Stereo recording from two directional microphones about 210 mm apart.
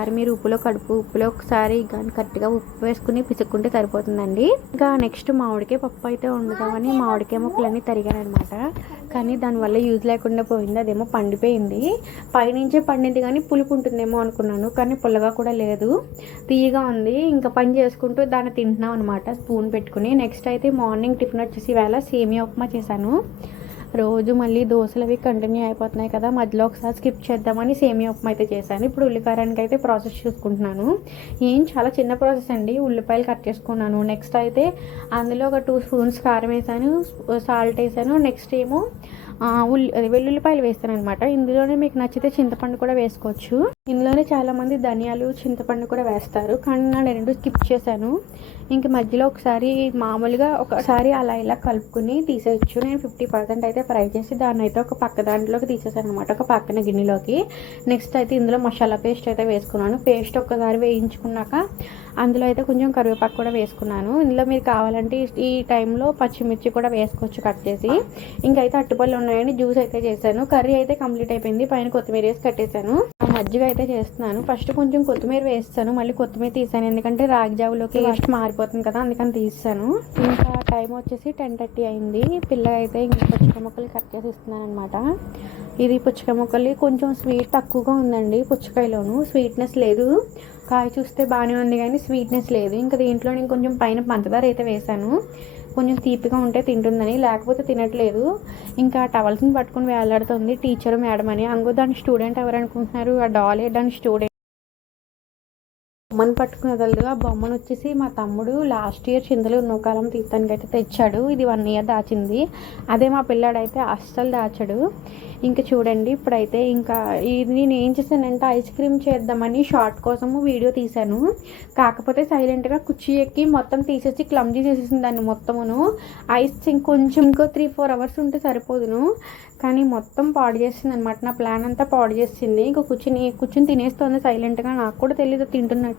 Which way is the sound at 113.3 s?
Centre (ahead or behind).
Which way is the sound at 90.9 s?
Centre (ahead or behind).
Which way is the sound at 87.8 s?
20° right (ahead or behind).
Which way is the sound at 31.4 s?
5° right (ahead or behind).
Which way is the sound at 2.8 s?
5° left (ahead or behind).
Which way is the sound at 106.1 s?
Centre (ahead or behind).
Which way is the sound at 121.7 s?
Centre (ahead or behind).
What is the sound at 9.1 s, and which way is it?
A woman's voice, centre (ahead or behind).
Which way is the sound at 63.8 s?
5° right (ahead or behind).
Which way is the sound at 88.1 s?
Centre (ahead or behind).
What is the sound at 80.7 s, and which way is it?
A woman's voice, centre (ahead or behind).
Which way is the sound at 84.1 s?
25° right (ahead or behind).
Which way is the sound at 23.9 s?
5° right (ahead or behind).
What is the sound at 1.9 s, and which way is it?
A woman's voice, 20° left (ahead or behind).